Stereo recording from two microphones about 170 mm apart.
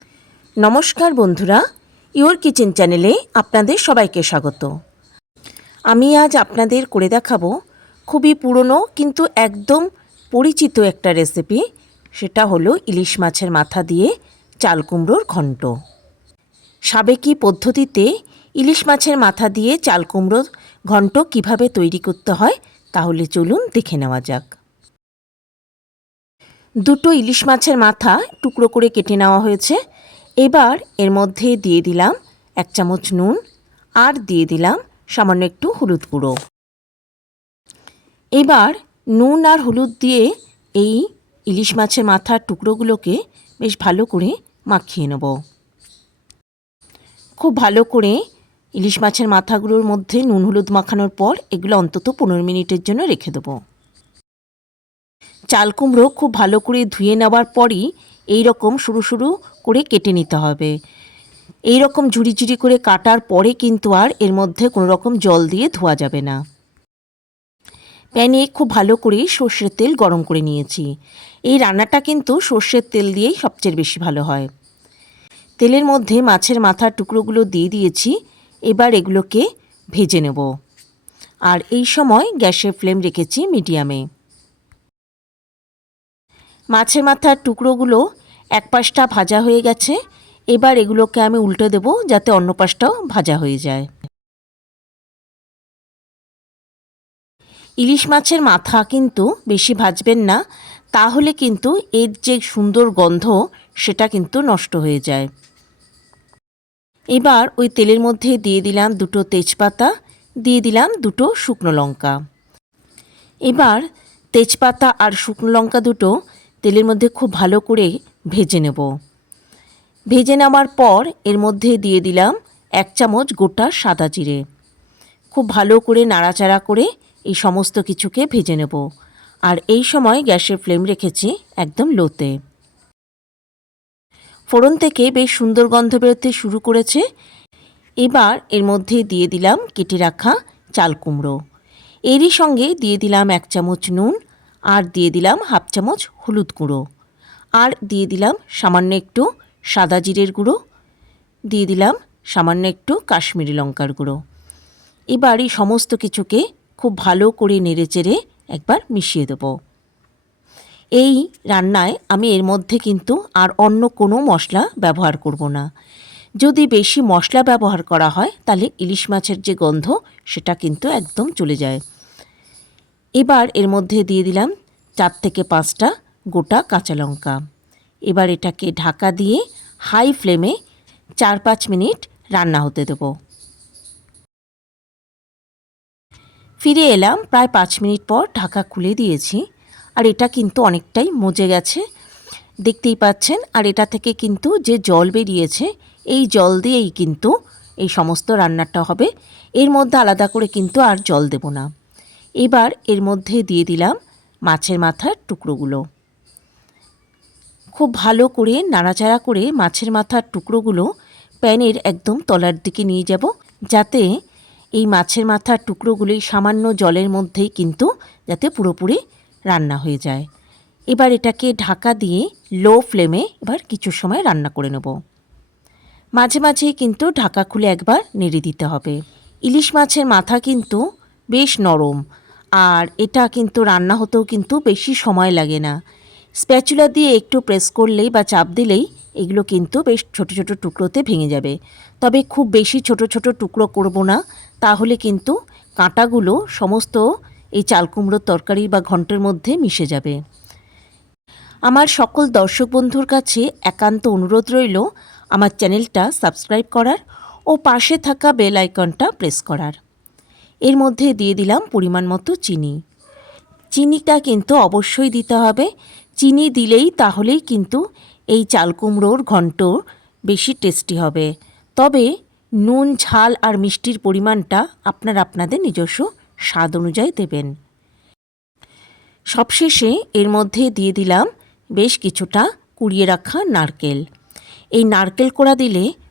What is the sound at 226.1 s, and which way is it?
Speech, 25° left (ahead or behind).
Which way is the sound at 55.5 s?
25° left (ahead or behind).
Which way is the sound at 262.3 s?
20° left (ahead or behind).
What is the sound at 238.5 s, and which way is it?
Speech, 20° left (ahead or behind).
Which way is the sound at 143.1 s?
25° left (ahead or behind).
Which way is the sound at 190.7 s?
20° left (ahead or behind).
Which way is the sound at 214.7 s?
25° left (ahead or behind).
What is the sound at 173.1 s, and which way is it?
A woman's voice, 25° left (ahead or behind).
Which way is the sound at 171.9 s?
15° left (ahead or behind).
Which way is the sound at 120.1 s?
25° left (ahead or behind).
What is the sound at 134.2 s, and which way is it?
Speech, 25° left (ahead or behind).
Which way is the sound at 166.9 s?
25° left (ahead or behind).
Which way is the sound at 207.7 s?
20° left (ahead or behind).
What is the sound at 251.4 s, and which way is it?
Speech, 25° left (ahead or behind).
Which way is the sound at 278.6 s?
25° left (ahead or behind).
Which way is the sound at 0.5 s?
20° left (ahead or behind).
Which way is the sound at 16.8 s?
25° left (ahead or behind).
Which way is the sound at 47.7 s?
25° left (ahead or behind).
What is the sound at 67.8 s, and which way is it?
A woman's voice, 25° left (ahead or behind).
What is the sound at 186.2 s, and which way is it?
Speech, 25° left (ahead or behind).